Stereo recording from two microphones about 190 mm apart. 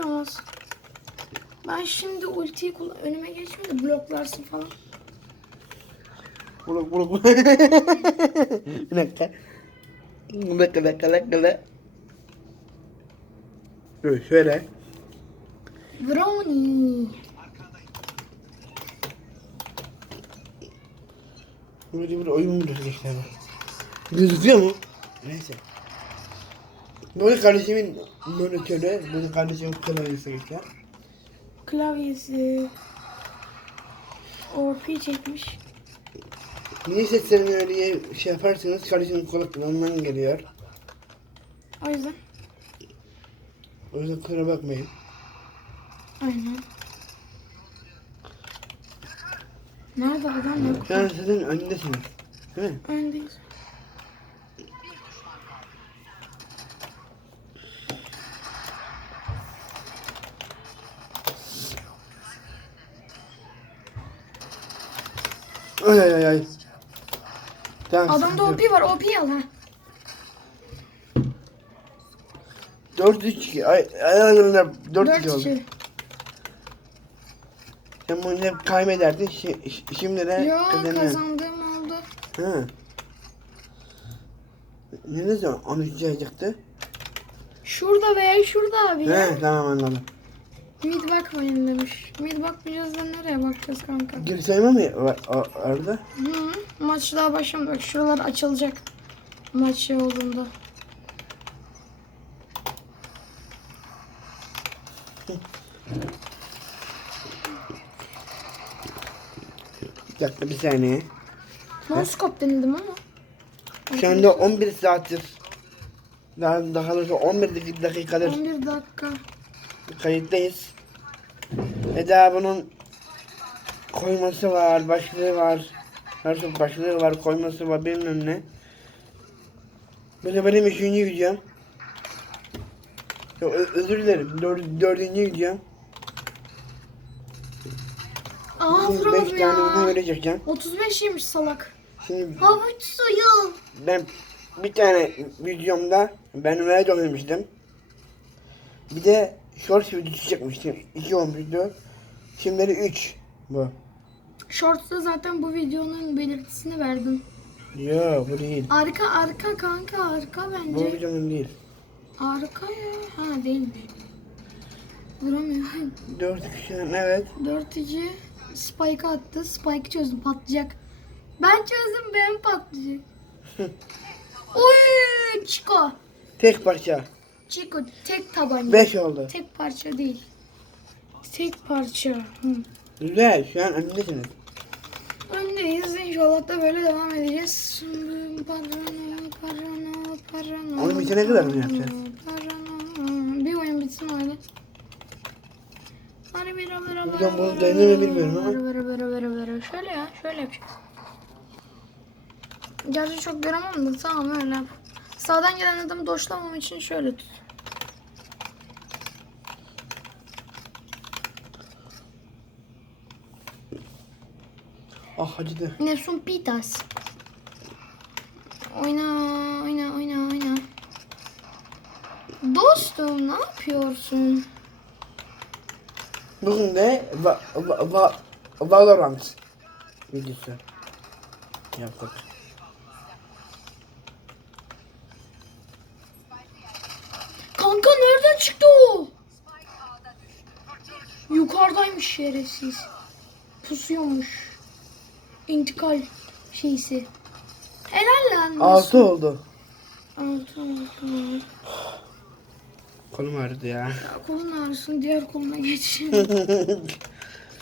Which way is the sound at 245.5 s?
45° left (ahead or behind).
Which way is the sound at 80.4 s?
45° left (ahead or behind).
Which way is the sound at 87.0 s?
40° left (ahead or behind).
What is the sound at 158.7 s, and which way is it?
Speech, 60° left (ahead or behind).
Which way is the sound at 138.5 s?
65° left (ahead or behind).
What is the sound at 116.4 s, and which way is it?
A man's voice, 10° left (ahead or behind).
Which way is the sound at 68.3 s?
50° left (ahead or behind).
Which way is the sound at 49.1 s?
45° left (ahead or behind).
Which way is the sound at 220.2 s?
30° left (ahead or behind).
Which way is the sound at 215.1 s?
30° right (ahead or behind).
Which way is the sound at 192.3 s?
30° left (ahead or behind).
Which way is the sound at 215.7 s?
45° left (ahead or behind).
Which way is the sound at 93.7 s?
40° left (ahead or behind).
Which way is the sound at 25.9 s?
40° left (ahead or behind).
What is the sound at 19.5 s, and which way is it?
Typing, 20° left (ahead or behind).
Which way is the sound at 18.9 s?
40° left (ahead or behind).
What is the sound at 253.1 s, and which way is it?
Speech, 10° right (ahead or behind).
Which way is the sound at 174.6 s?
55° left (ahead or behind).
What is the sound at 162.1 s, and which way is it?
Speech, 60° left (ahead or behind).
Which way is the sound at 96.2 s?
45° left (ahead or behind).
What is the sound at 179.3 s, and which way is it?
A woman's voice, 50° left (ahead or behind).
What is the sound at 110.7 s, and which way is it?
A man's voice, 10° left (ahead or behind).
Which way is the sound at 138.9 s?
65° left (ahead or behind).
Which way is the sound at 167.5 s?
55° left (ahead or behind).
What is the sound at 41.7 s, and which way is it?
Speech, 35° left (ahead or behind).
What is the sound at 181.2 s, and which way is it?
Speech, 45° left (ahead or behind).